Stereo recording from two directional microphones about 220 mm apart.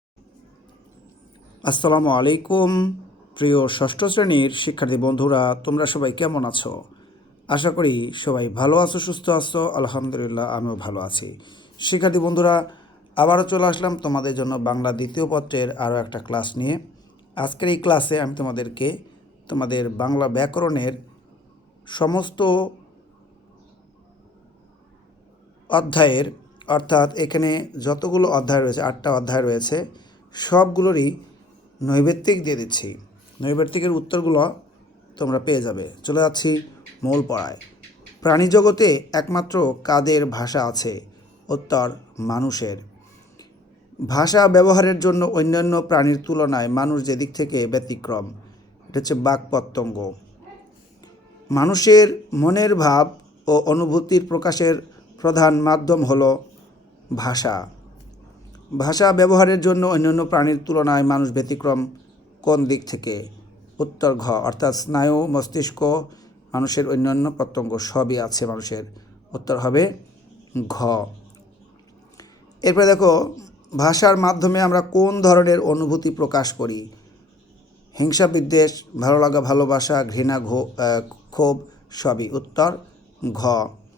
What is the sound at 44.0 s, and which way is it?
Speech, 15° left (ahead or behind).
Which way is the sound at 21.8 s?
20° left (ahead or behind).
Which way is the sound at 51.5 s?
15° left (ahead or behind).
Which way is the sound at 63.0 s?
15° left (ahead or behind).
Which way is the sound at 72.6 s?
15° left (ahead or behind).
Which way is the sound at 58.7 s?
15° left (ahead or behind).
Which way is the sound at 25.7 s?
20° left (ahead or behind).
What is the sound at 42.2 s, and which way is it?
Speech, 15° left (ahead or behind).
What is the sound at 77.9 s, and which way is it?
Speech, 15° left (ahead or behind).